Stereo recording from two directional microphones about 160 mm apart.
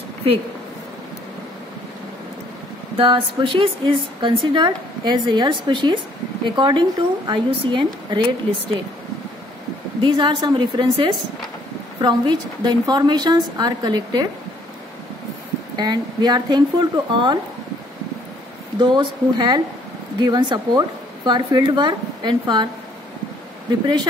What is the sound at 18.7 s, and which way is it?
Speech, 25° right (ahead or behind).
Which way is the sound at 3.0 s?
35° right (ahead or behind).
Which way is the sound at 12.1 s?
25° right (ahead or behind).